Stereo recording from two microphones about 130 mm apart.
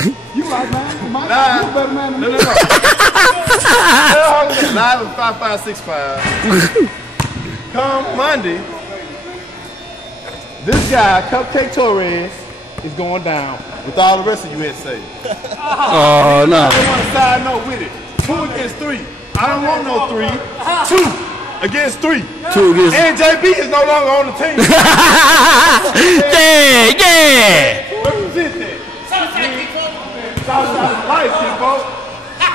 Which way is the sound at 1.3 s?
5° right (ahead or behind).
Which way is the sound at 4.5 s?
15° right (ahead or behind).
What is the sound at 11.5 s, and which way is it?
Speech, 35° left (ahead or behind).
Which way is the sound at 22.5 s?
15° right (ahead or behind).